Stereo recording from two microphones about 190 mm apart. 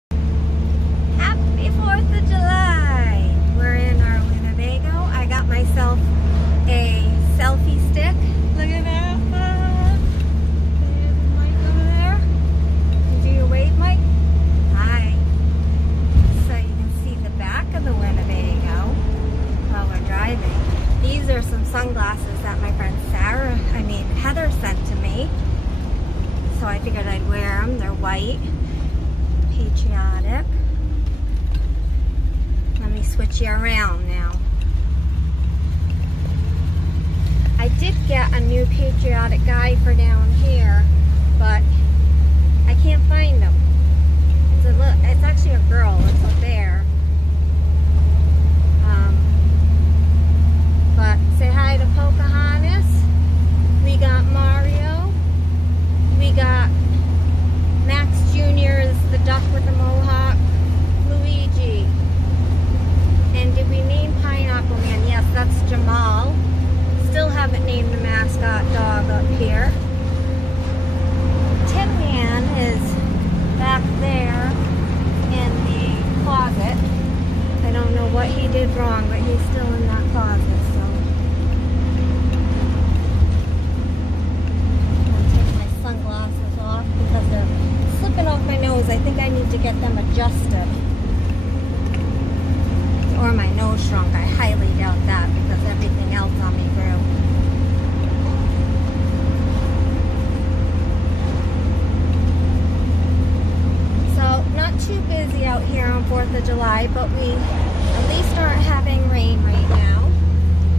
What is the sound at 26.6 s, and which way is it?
Speech, 5° left (ahead or behind).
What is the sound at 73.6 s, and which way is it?
Speech, centre (ahead or behind).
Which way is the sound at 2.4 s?
5° left (ahead or behind).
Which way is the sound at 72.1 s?
10° left (ahead or behind).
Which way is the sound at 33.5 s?
55° right (ahead or behind).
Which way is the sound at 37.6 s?
5° left (ahead or behind).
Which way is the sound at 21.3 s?
10° left (ahead or behind).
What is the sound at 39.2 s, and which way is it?
Speech, centre (ahead or behind).